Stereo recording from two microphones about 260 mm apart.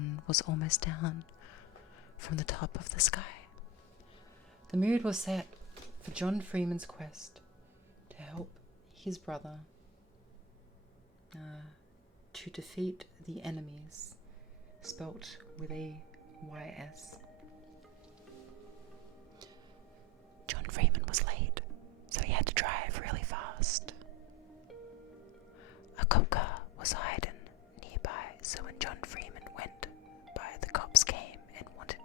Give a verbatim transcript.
was almost down from the top of the sky. The mood was set for John Freeman's quest to help his brother uh, to defeat the enemies, spelt with a Y S. John Freeman was late, so he had to drive really fast. A cop car was hiding nearby, so when John Freeman went by, the cops came and wanted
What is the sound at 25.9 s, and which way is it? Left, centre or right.
Whispering, left.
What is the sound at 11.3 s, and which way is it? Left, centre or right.
Speech, centre.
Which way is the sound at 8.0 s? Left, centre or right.
Centre.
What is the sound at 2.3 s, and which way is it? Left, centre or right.
Speech, left.